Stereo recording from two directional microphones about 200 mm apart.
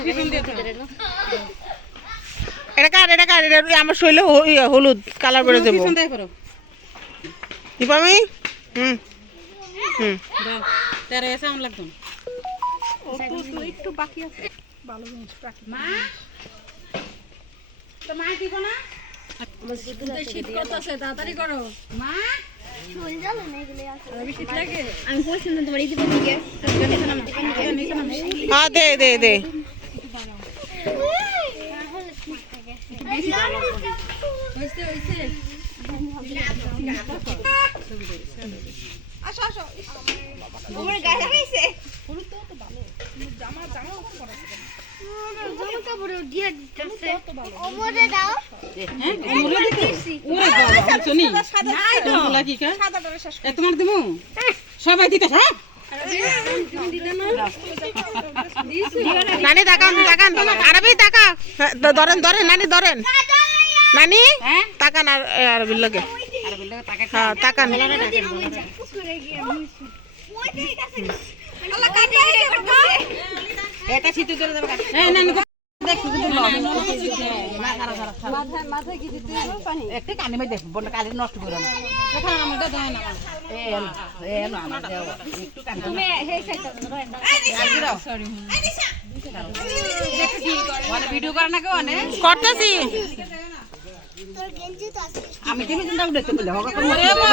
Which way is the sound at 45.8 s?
65° right (ahead or behind).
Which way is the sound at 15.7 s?
45° left (ahead or behind).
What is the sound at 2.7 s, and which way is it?
Speech, 10° right (ahead or behind).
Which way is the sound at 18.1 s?
45° left (ahead or behind).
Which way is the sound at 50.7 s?
65° right (ahead or behind).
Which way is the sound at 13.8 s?
25° left (ahead or behind).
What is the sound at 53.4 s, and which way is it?
A woman's voice, 30° left (ahead or behind).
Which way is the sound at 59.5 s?
15° right (ahead or behind).